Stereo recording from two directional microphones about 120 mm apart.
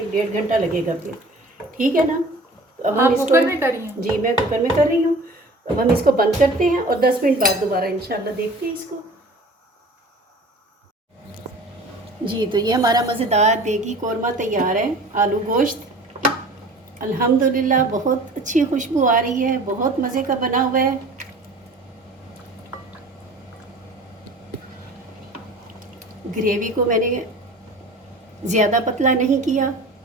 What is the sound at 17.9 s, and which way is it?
A woman's voice, 90° right.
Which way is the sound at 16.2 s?
50° right (ahead or behind).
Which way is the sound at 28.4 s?
80° right.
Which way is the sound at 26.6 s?
90° right.